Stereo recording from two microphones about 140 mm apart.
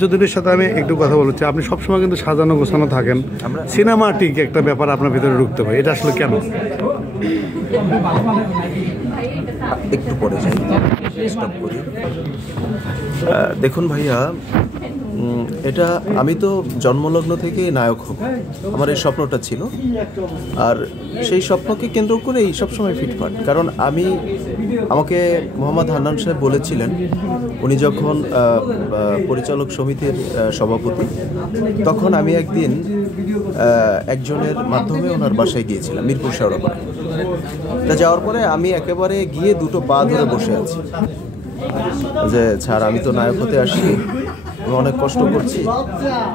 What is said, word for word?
যদুরের সাথে আমি একটু কথা বলছি, আপনি সবসময় কিন্তু সাজানো গোছানো থাকেন, সিনেমাটিক একটা ব্যাপার আপনার ভিতরে ঢুকতে হবে, এটা আসলে কেন? একটু পরে যাই, স্টপ করি। দেখুন ভাইয়া, এটা আমি তো জন্মলগ্ন থেকে নায়ক হব, আমার এই স্বপ্নটা ছিল, আর সেই স্বপ্নকে কেন্দ্র করেই সবসময় ফিটফাট। কারণ আমি আমাকে মোহাম্মদ হান্নান সাহেব বলেছিলেন, উনি যখন পরিচালক সমিতির সভাপতি, তখন আমি একদিন একজনের মাধ্যমে ওনার বাসায় গিয়েছিলাম মিরপুর শেওড়াপাড়ায়। তা যাওয়ার পরে আমি একেবারে গিয়ে দুটো পা ধরে বসে আছি যে স্যার, আমি তো নায়ক হতে আসছি, অনেক কষ্ট করছি,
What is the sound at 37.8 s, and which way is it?
Speech, 20° left (ahead or behind).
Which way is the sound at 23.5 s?
30° left (ahead or behind).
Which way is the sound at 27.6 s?
30° left (ahead or behind).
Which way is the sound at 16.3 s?
40° left (ahead or behind).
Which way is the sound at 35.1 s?
50° left (ahead or behind).